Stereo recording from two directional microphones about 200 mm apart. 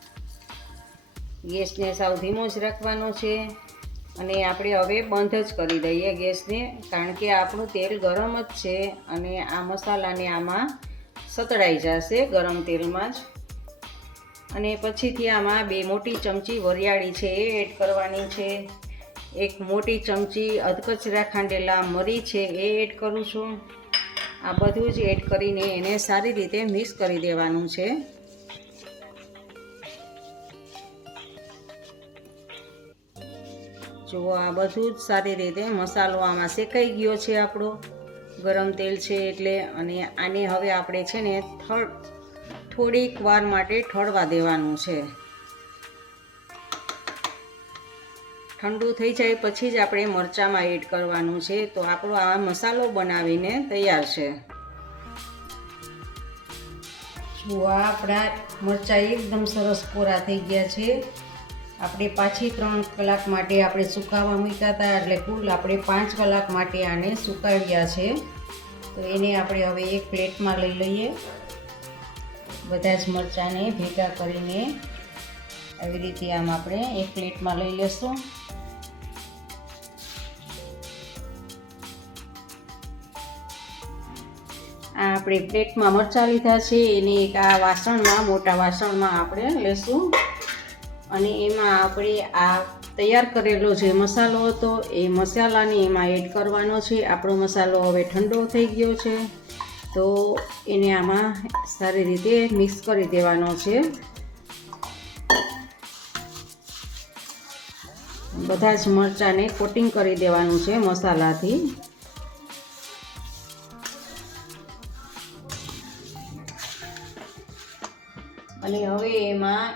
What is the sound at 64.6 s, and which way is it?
Speech, 40° right (ahead or behind).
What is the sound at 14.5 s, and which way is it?
Speech, 40° right (ahead or behind).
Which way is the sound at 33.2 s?
Centre (ahead or behind).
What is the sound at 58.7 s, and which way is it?
Speech, 40° right (ahead or behind).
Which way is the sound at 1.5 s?
45° right (ahead or behind).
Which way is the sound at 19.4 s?
35° right (ahead or behind).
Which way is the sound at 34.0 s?
55° right (ahead or behind).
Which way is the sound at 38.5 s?
60° right (ahead or behind).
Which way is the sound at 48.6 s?
55° right (ahead or behind).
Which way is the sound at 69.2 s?
40° right (ahead or behind).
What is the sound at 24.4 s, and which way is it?
A woman's voice, 45° right (ahead or behind).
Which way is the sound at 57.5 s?
Centre (ahead or behind).